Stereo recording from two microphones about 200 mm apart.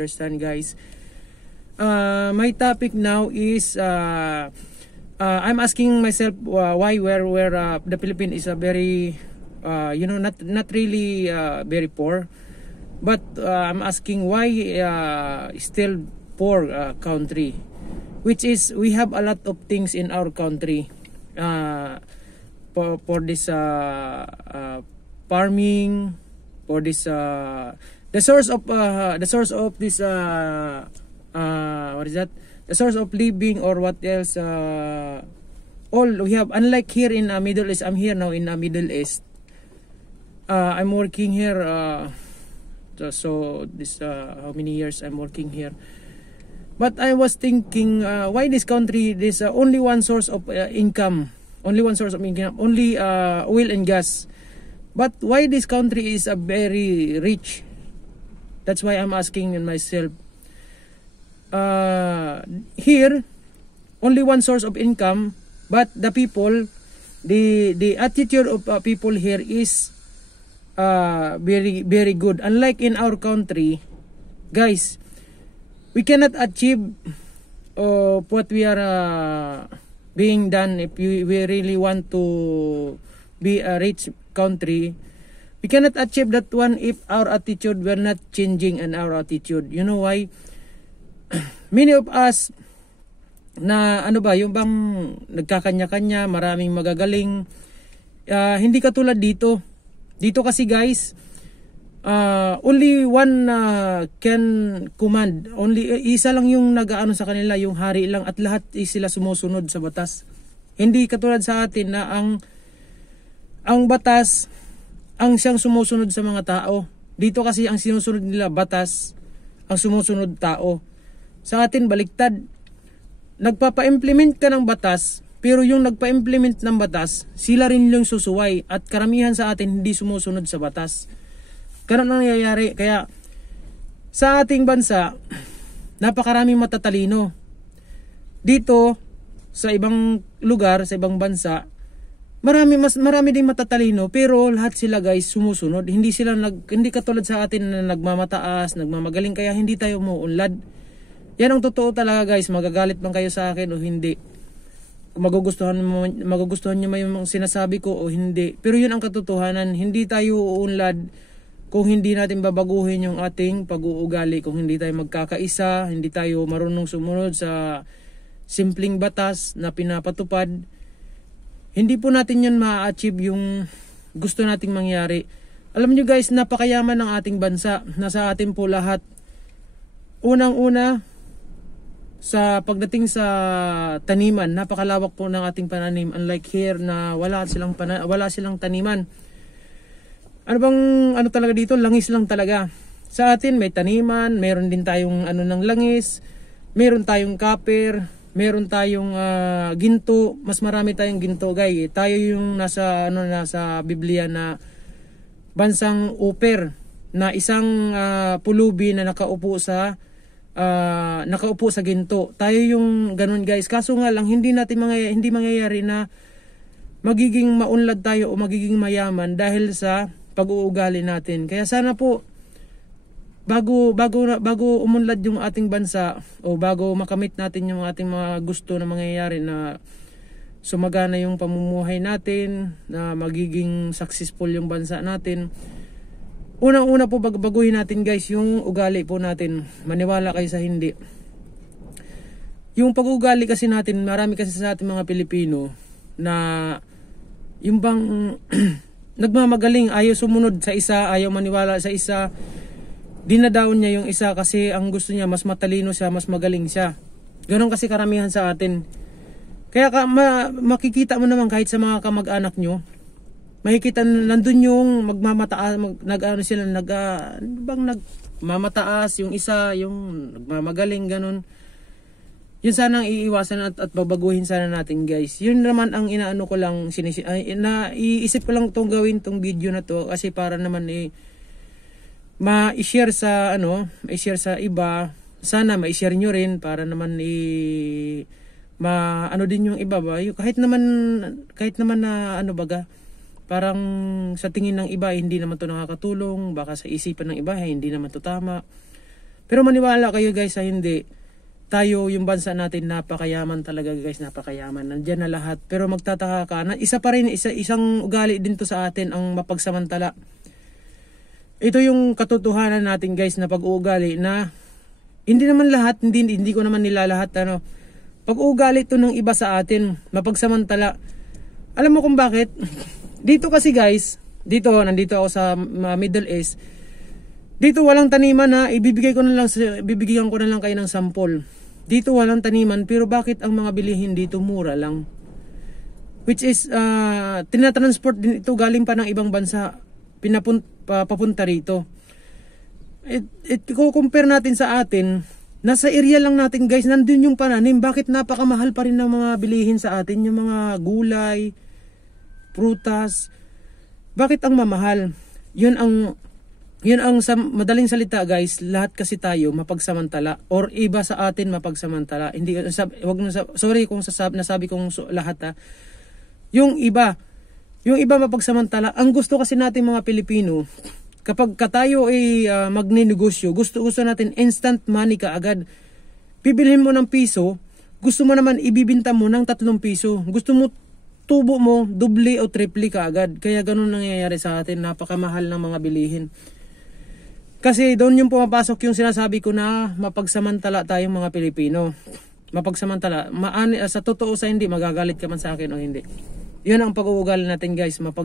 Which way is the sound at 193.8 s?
55° left (ahead or behind).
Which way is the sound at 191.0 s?
55° left (ahead or behind).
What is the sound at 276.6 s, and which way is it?
A man's voice, 55° left (ahead or behind).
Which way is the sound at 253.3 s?
55° left (ahead or behind).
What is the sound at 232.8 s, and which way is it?
Speech, 55° left (ahead or behind).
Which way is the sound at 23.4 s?
55° left (ahead or behind).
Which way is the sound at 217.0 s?
55° left (ahead or behind).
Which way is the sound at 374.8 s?
50° left (ahead or behind).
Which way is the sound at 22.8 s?
50° left (ahead or behind).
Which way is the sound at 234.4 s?
50° left (ahead or behind).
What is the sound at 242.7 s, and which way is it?
Speech, 55° left (ahead or behind).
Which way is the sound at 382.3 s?
60° left (ahead or behind).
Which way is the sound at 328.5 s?
55° left (ahead or behind).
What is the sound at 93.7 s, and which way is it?
A man's voice, 55° left (ahead or behind).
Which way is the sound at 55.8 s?
55° left (ahead or behind).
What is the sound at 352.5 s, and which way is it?
Speech, 55° left (ahead or behind).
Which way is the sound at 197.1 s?
60° left (ahead or behind).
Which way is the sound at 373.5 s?
55° left (ahead or behind).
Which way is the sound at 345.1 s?
50° left (ahead or behind).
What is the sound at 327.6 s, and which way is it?
Speech, 55° left (ahead or behind).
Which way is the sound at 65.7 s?
55° left (ahead or behind).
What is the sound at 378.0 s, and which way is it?
Speech, 55° left (ahead or behind).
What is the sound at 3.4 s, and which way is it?
Speech, centre (ahead or behind).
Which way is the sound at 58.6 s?
55° left (ahead or behind).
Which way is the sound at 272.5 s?
50° left (ahead or behind).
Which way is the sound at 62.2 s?
55° left (ahead or behind).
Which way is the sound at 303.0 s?
50° left (ahead or behind).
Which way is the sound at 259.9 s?
55° left (ahead or behind).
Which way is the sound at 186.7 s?
50° left (ahead or behind).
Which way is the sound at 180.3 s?
55° left (ahead or behind).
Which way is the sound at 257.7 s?
55° left (ahead or behind).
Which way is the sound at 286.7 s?
55° left (ahead or behind).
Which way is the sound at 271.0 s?
50° left (ahead or behind).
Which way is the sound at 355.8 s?
55° left (ahead or behind).